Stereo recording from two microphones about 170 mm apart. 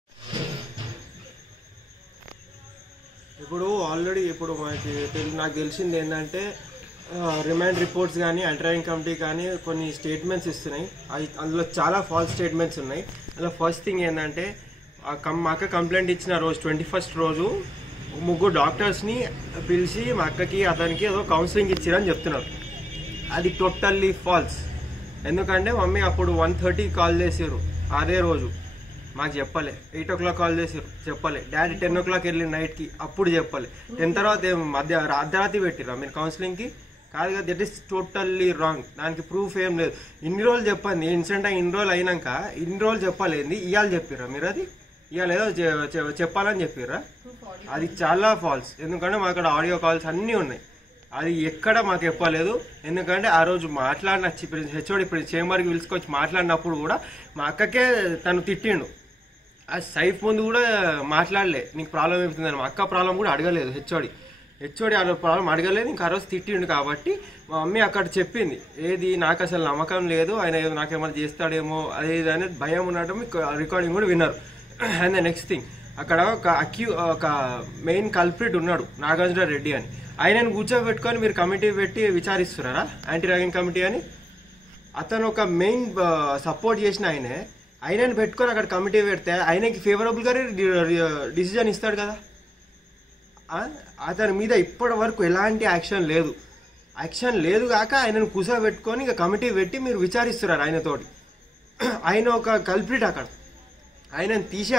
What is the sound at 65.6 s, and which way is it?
A man's voice, centre (ahead or behind).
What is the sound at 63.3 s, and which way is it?
A man's voice, centre (ahead or behind).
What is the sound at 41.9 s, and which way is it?
A man's voice, 5° right (ahead or behind).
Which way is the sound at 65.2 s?
10° right (ahead or behind).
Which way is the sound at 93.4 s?
Centre (ahead or behind).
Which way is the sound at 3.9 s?
20° right (ahead or behind).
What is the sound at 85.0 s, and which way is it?
A man's voice, centre (ahead or behind).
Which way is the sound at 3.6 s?
5° right (ahead or behind).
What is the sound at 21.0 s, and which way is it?
A man's voice, centre (ahead or behind).